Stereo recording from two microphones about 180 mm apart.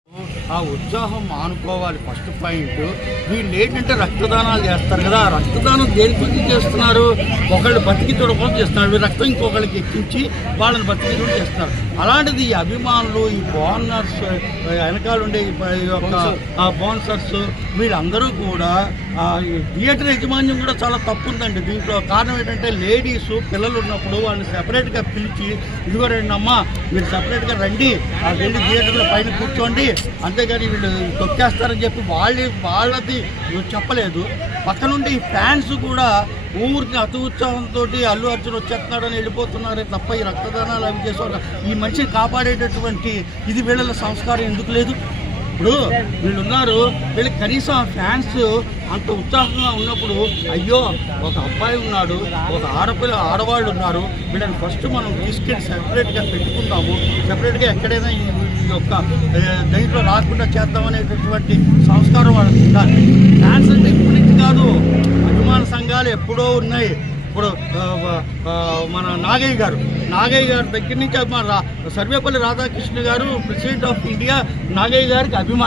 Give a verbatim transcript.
ఆ ఉత్సాహం మానుకోవాలి. ఫస్ట్ పాయింట్, వీళ్ళు ఏంటంటే రక్తదానాలు చేస్తారు కదా, రక్తదానం దేని గురించి చేస్తున్నారు? ఒకళ్ళు బతికితోడు కోసం చేస్తున్నారు, రక్తం ఇంకొకళ్ళకి ఎక్కించి వాళ్ళని బతికితోడు చేస్తున్నారు. అలాంటిది ఈ అభిమానులు, ఈ బోనర్స్ వెనకాల ఉండే ఈ యొక్క బోనసర్స్ వీళ్ళందరూ కూడా థియేటర్ యాజమాన్యం కూడా చాలా తప్పు ఉందండి దీంట్లో. కారణం ఏంటంటే లేడీస్ పిల్లలు ఉన్నప్పుడు వాళ్ళని సెపరేట్గా పిలిచి ఇదిగో రండి అమ్మా మీరు సెపరేట్గా రండి, వెళ్ళి థియేటర్లో పైన కూర్చోండి, అంతేగాని వీళ్ళు తొక్కేస్తారని చెప్పి వాళ్ళి వాళ్ళది చెప్పలేదు. పక్కనుండి ఈ ఫ్యాన్స్ కూడా ఊరికి అతి ఉత్సాహంతో అల్లు అర్జున్ వచ్చేస్తున్నాడని వెళ్ళిపోతున్నారే తప్ప ఈ రక్తదానాలు అవి చేసేవాళ్ళు ఈ మనిషిని కాపాడేటటువంటి ఇది వీళ్ళ సంస్కారం ఎందుకు లేదు? ఇప్పుడు వీళ్ళున్నారు, వీళ్ళకి కనీసం ఆ ఫ్యాన్స్ అంత ఉత్సాహంగా ఉన్నప్పుడు అయ్యో ఒక అబ్బాయి ఉన్నాడు, ఒక ఆడపిల్ల ఆడవాళ్ళు ఉన్నారు, వీళ్ళని ఫస్ట్ మనం తీసుకెళ్ళి సెపరేట్గా పెట్టుకుందాము, సెపరేట్గా ఎక్కడైనా ఈ యొక్క దైట్లో రాకుండా చేద్దామనేటటువంటి సంస్కారం వాళ్ళకి ఉండాలి. ఫ్యాన్స్ అంటే ఇప్పటి నుంచి కాదు, అభిమాన సంఘాలు ఎప్పుడో ఉన్నాయి. ఇప్పుడు మన నాగయ్య గారు నాగయ్య గారి దగ్గర నుంచి మన సర్వేపల్లి రాధాకృష్ణ గారు ప్రెసిడెంట్ ఆఫ్ ఇండియా నాగయ్య గారికి అభిమాని.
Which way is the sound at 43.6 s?
Centre (ahead or behind).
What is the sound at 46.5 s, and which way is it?
Speech, 30° left (ahead or behind).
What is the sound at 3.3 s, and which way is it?
Speech, centre (ahead or behind).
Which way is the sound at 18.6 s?
20° left (ahead or behind).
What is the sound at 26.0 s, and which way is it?
A man's voice, 30° left (ahead or behind).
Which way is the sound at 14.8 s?
25° left (ahead or behind).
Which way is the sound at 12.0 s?
Centre (ahead or behind).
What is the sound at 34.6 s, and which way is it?
Speech, centre (ahead or behind).